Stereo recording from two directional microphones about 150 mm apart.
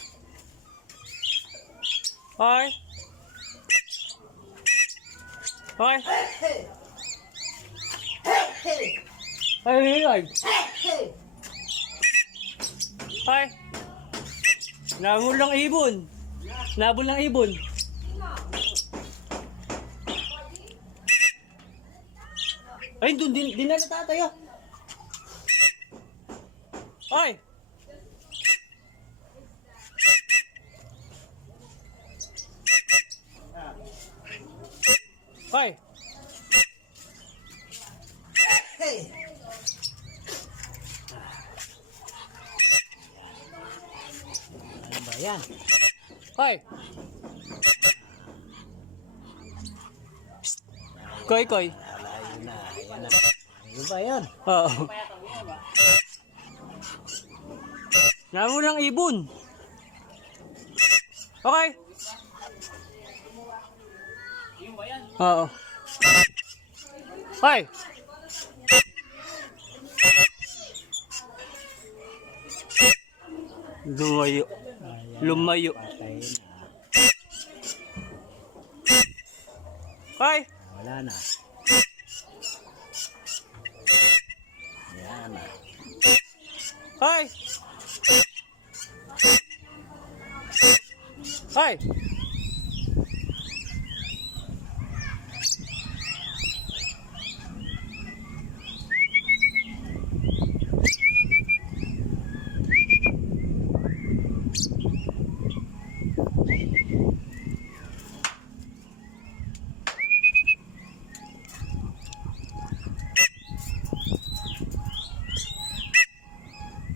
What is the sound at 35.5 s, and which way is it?
Speech, 35° left (ahead or behind).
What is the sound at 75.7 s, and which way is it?
Speech, 45° left (ahead or behind).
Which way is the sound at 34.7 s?
35° left (ahead or behind).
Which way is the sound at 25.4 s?
30° left (ahead or behind).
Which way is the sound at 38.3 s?
40° left (ahead or behind).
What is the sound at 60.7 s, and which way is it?
Whistle, 20° left (ahead or behind).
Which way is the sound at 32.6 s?
40° left (ahead or behind).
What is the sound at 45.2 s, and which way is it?
Speech, 35° left (ahead or behind).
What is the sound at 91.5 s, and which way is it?
Speech, 25° left (ahead or behind).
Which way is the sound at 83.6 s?
30° left (ahead or behind).